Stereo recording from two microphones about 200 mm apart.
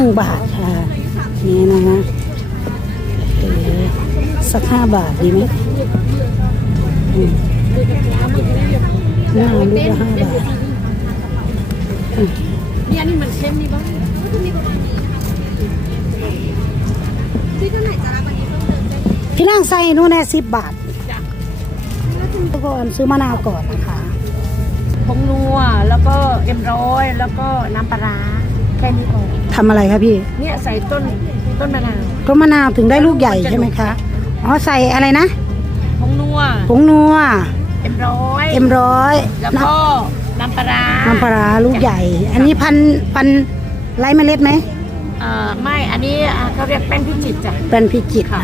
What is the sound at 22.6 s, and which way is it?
Speech, 10° left (ahead or behind).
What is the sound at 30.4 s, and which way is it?
Speech, 10° left (ahead or behind).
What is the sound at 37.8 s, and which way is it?
Speech, 10° left (ahead or behind).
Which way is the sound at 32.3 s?
Centre (ahead or behind).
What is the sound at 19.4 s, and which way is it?
Speech, 20° left (ahead or behind).